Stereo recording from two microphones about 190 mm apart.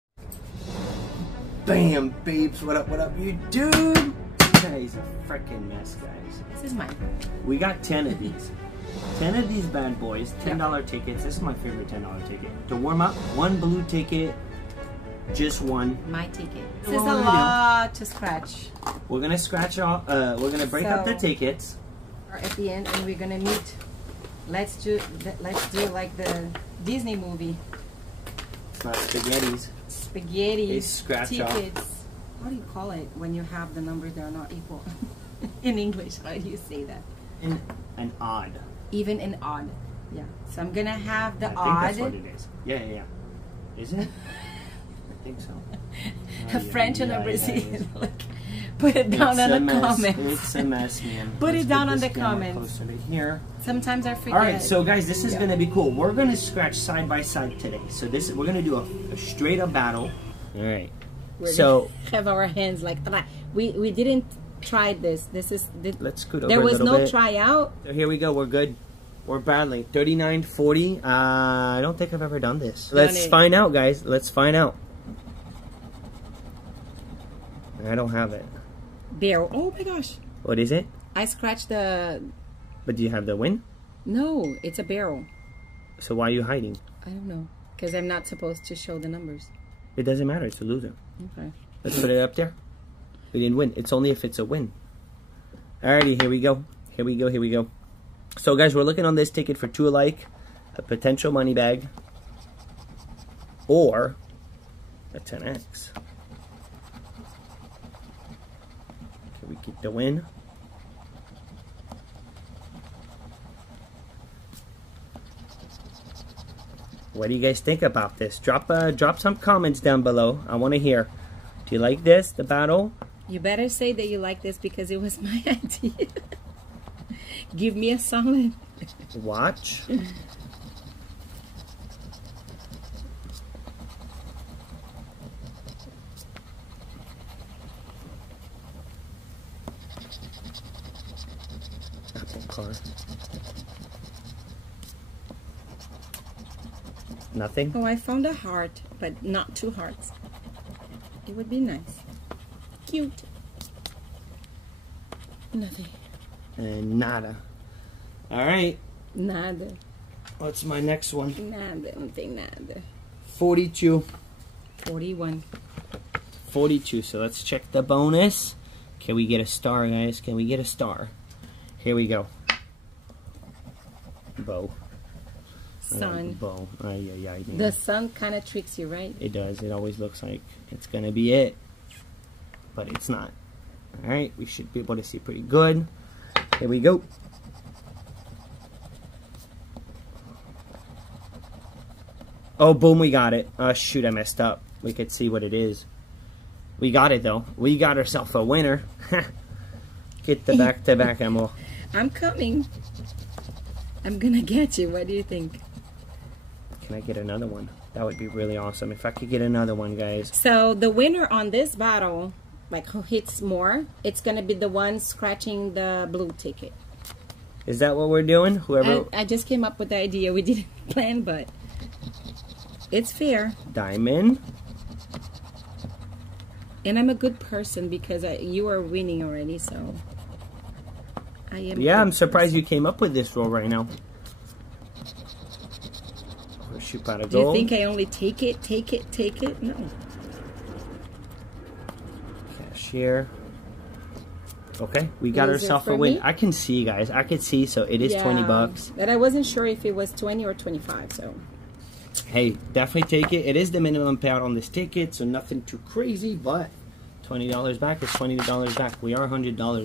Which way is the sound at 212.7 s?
25° right (ahead or behind).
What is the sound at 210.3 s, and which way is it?
A woman's voice, 45° right (ahead or behind).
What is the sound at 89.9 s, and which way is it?
Speech, 15° left (ahead or behind).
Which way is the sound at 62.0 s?
30° right (ahead or behind).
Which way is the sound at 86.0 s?
15° left (ahead or behind).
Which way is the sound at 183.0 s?
20° left (ahead or behind).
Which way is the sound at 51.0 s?
Centre (ahead or behind).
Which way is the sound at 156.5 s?
20° left (ahead or behind).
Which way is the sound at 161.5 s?
25° right (ahead or behind).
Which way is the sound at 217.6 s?
15° left (ahead or behind).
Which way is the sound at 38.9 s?
Centre (ahead or behind).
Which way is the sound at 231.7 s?
15° left (ahead or behind).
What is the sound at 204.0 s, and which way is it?
Speech, 45° right (ahead or behind).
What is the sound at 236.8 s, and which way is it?
Speech, 15° left (ahead or behind).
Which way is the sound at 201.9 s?
50° right (ahead or behind).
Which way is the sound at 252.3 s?
25° left (ahead or behind).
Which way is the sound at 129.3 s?
20° left (ahead or behind).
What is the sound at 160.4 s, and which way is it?
Speech, 35° left (ahead or behind).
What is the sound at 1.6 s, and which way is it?
Speech, 15° right (ahead or behind).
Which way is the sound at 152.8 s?
35° right (ahead or behind).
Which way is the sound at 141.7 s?
20° right (ahead or behind).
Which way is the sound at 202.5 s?
20° right (ahead or behind).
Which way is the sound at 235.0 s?
20° right (ahead or behind).